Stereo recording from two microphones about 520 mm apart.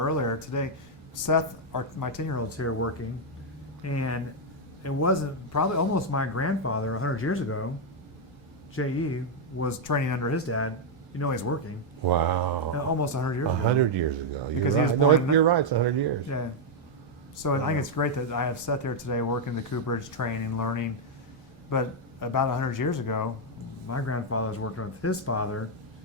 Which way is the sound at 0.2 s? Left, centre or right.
Left.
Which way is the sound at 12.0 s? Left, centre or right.
Right.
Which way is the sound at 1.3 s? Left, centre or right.
Left.